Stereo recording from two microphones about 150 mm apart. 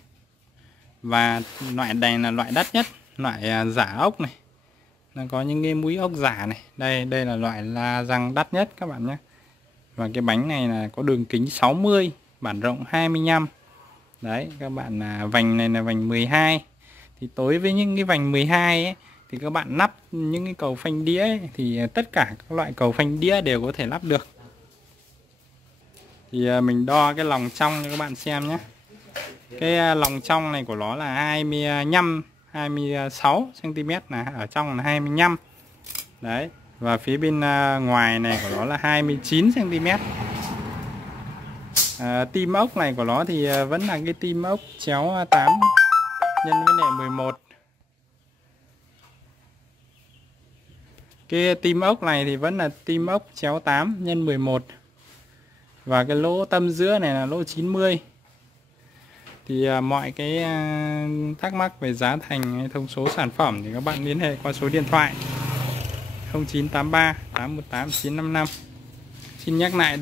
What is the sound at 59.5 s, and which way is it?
Speech, 5° left (ahead or behind).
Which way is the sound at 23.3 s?
5° left (ahead or behind).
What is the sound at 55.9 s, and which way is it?
Speech, 15° right (ahead or behind).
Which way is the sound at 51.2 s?
5° right (ahead or behind).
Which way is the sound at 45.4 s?
Centre (ahead or behind).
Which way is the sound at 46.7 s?
Centre (ahead or behind).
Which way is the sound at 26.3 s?
Centre (ahead or behind).